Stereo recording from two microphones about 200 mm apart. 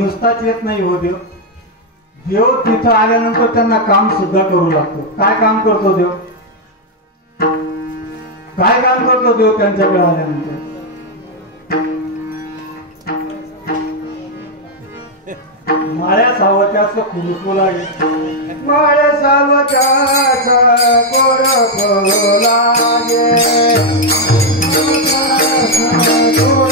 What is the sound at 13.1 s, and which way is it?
Music, 50° left (ahead or behind).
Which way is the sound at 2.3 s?
50° left (ahead or behind).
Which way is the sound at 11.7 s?
50° left (ahead or behind).